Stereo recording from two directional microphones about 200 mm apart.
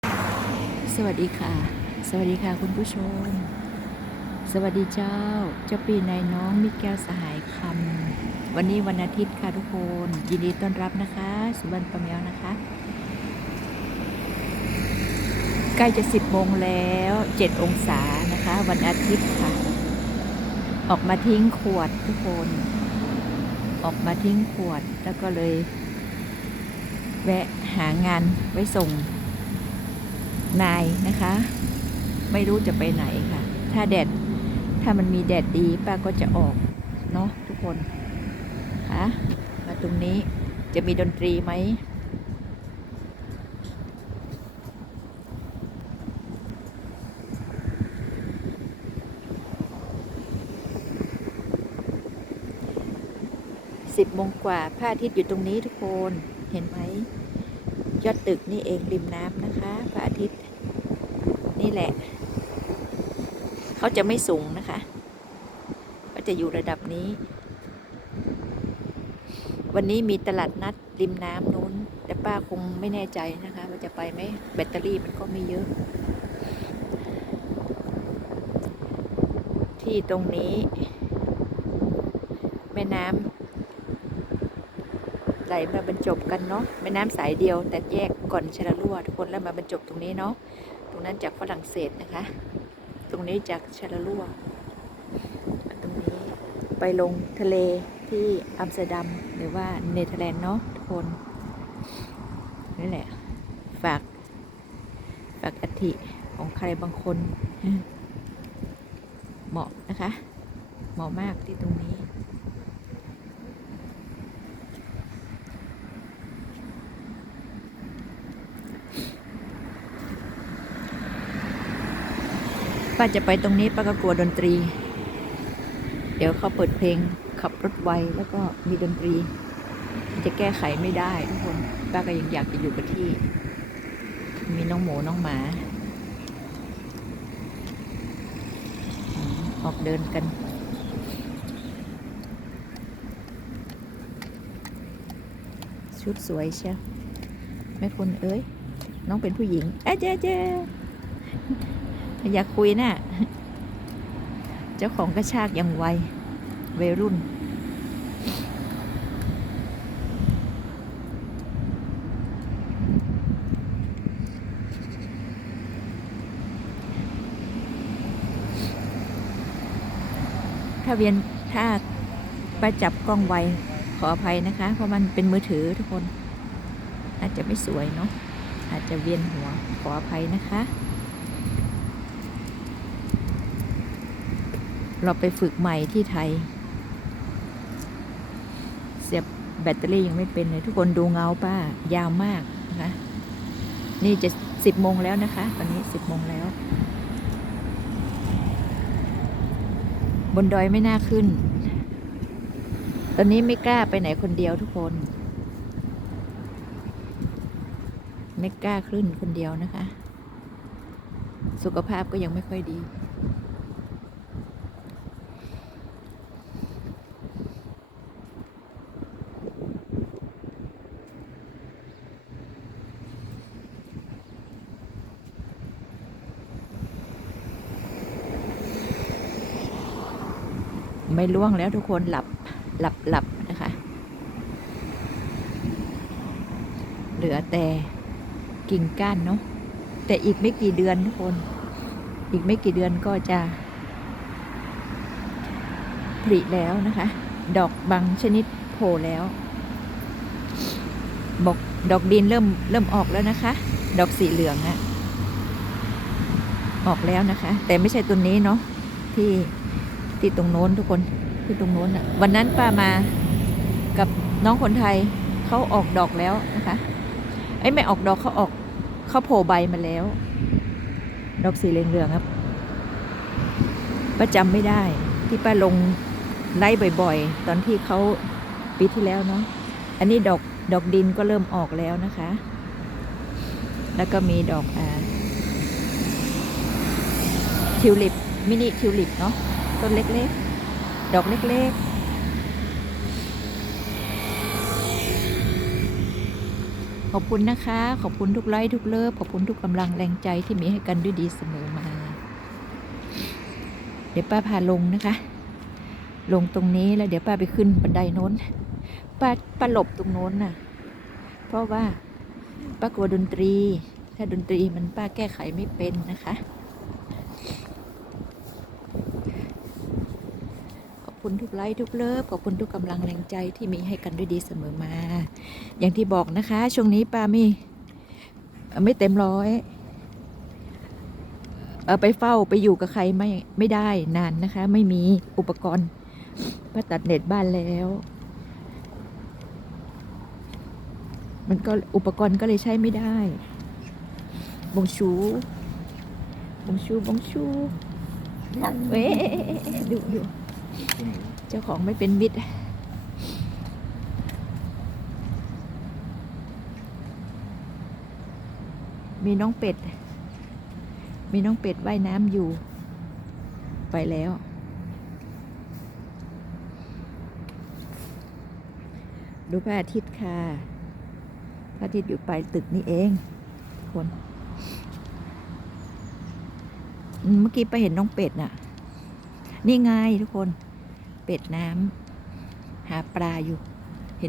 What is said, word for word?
สวัสดีค่ะสวัสดีค่ะคุณผู้ชมสวัสดีเจ้าเจ้าปีนายน้องมิตรแก้วสหายคำวันนี้วันอาทิตย์ค่ะทุกคนยินดีต้อนรับนะคะสุวรรณปะแมวนะคะใกล้จะสิบโมงแล้วเจ็ดองศานะคะวันอาทิตย์ค่ะออกมาทิ้งขวดทุกคนออกมาทิ้งขวดแล้วก็เลยแวะหางานไว้ส่งนายนะคะไม่รู้จะไปไหนค่ะถ้าแดดถ้ามันมีแดดดีป้าก็จะออกเนาะทุกคนค่ะมาตรงนี้จะมีดนตรีไหมสิบโมงกว่าพระอาทิตย์อยู่ตรงนี้ทุกคนเห็นไหมยอดตึกนี่เองริมน้ำนะคะพระอาทิตย์นี่แหละเขาจะไม่สูงนะคะก็จะอยู่ระดับนี้วันนี้มีตลาดนัดริมน้ำนู้นแต่ป้าคงไม่แน่ใจนะคะว่าจะไปไหมแบตเตอรี่มันก็ไม่เยอะที่ตรงนี้แม่น้ำไหลมาบรรจบกันเนาะแม่น้ำสายเดียวแต่แยกก่อนชลรั่วทุกคนแล้วมาบรรจบตรงนี้เนาะตรงนั้นจากฝรั่งเศสนะคะตรงนี้จากชลรั่วตรงนี้ไปลงทะเลที่อัมสเตอร์ดัมหรือว่าเนเธอร์แลนด์เนาะทุกคนนี่แหละฝากฝากอัฐิของใครบางคนเหมาะนะคะเหมาะมากที่ตรงนี้ป้าจะไปตรงนี้ป้าก็กลัวดนตรีเดี๋ยวเขาเปิดเพลงขับรถไวแล้วก็มีดนตรีจะแก้ไขไม่ได้ทุกคนป้าก็ยังอยากจะอยู่กับที่มีน้องหมูน้องหมาออกเดินกันชุดสวยใช่แม่คุณเอ้ยน้องเป็นผู้หญิงเอ๊ะเจ๊เจ๊อยากคุยน่ะเจ้าของกระชากยังไววัยรุ่นถ้าเวียนถ้าป้าจับกล้องไวขออภัยนะคะเพราะมันเป็นมือถือทุกคนอาจจะไม่สวยเนาะอาจจะเวียนหัวขออภัยนะคะเราไปฝึกใหม่ที่ไทยเสียบแบตเตอรี่ยังไม่เป็นเลยทุกคนดูเงาป้ายาวมากนะคะนี่จะสิบโมงแล้วนะคะตอนนี้สิบโมงแล้วบนดอยไม่น่าขึ้นตอนนี้ไม่กล้าไปไหนคนเดียวทุกคนไม่กล้าขึ้นคนเดียวนะคะ สุขภาพก็ยังไม่ค่อยดีไม่ล่วงแล้วทุกคนหลับหลับหลับนะคะเหลือแต่กิ่งก้านเนาะแต่อีกไม่กี่เดือนทุกคนอีกไม่กี่เดือนก็จะผลิแล้วนะคะดอกบางชนิดโผล่แล้วบอกดอกดินเริ่มเริ่มออกแล้วนะคะดอกสีเหลืองอะออกแล้วนะคะแต่ไม่ใช่ตัวนี้เนาะที่ที่ตรงโน้นทุกคนที่ตรงโน้นอะวันนั้นป้ามากับน้องคนไทยเขาออกดอกแล้วนะคะไอ้ไม่ออกดอกเขาออกเขาโผล่ใบมาแล้วดอกสีเหลืองๆครับป้าจำไม่ได้ที่ป้าลงไล่บ่อยๆตอนที่เขาปีที่แล้วเนาะอันนี้ดอกดอกดินก็เริ่มออกแล้วนะคะแล้วก็มีดอกอ่าทิวลิปมินิทิวลิปเนาะต้นเล็กๆดอกเล็กๆขอบคุณนะคะขอบคุณทุกไลค์ทุกเลิฟขอบคุณทุกกำลังแรงใจที่มีให้กันด้วยดีเสมอมาเดี๋ยวป้าพาลงนะคะลงตรงนี้แล้วเดี๋ยวป้าไปขึ้นบันไดโน้นป้าป้าหลบตรงโน้นน่ะเพราะว่าป้ากลัวดนตรีถ้าดนตรีมันป้าแก้ไขไม่เป็นนะคะขอบคุณทุกไลค์ทุกเลิฟขอบคุณทุกกำลังแรงใจที่มีให้กันด้วยดีเสมอมาอย่างที่บอกนะคะช่วงนี้ป้าไม่ไม่เต็มร้อยเออไปเฝ้าไปอยู่กับใครไม่ไม่ได้นานนะคะไม่มีอุปกรณ์ป้าตัดเน็ตบ้านแล้วมันก็อุปกรณ์ก็เลยใช้ไม่ได้บงชูบงชูบงชูเอ๊ะดูดูเจ้าของไม่เป็นมิตรมีน้องเป็ดมีน้องเป็ดว่ายน้ำอยู่ไปแล้วดูพระอาทิตย์ค่ะพระอาทิตย์อยู่ปลายตึกนี่เองคนเมื่อกี้ไปเห็นน้องเป็ดน่ะนี่ไงทุกคนเป็ดน้ำหาปลาอยู่เห็น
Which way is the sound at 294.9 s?
40° right (ahead or behind).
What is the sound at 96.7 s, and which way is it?
Speech, 10° left (ahead or behind).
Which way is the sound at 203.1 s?
5° right (ahead or behind).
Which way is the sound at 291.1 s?
5° left (ahead or behind).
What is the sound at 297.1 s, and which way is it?
Speech, centre (ahead or behind).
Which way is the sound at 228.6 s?
55° left (ahead or behind).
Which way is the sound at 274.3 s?
5° left (ahead or behind).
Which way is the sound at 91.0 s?
Centre (ahead or behind).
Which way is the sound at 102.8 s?
5° left (ahead or behind).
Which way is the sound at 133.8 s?
55° left (ahead or behind).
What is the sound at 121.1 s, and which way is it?
Vehicle, 5° left (ahead or behind).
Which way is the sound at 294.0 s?
5° left (ahead or behind).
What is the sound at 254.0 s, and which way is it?
Speech, 45° left (ahead or behind).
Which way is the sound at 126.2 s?
Centre (ahead or behind).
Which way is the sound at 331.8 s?
5° left (ahead or behind).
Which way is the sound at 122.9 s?
Centre (ahead or behind).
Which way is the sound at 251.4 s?
Centre (ahead or behind).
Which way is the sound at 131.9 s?
Centre (ahead or behind).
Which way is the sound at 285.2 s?
55° left (ahead or behind).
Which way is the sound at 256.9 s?
Centre (ahead or behind).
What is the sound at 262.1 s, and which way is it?
Speech, centre (ahead or behind).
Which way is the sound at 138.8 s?
35° left (ahead or behind).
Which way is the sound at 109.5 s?
5° left (ahead or behind).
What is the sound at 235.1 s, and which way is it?
Waves, 55° left (ahead or behind).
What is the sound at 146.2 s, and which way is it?
Speech, centre (ahead or behind).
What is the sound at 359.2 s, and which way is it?
Speech, 5° right (ahead or behind).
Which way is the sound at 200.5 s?
Centre (ahead or behind).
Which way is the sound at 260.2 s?
Centre (ahead or behind).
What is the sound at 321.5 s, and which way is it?
Speech, centre (ahead or behind).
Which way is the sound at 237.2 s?
Centre (ahead or behind).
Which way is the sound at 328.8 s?
Centre (ahead or behind).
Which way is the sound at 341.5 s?
5° left (ahead or behind).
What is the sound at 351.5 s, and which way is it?
Speech, 5° left (ahead or behind).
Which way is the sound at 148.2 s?
Centre (ahead or behind).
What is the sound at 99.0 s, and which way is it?
Speech, 55° left (ahead or behind).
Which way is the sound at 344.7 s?
Centre (ahead or behind).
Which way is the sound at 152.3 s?
Centre (ahead or behind).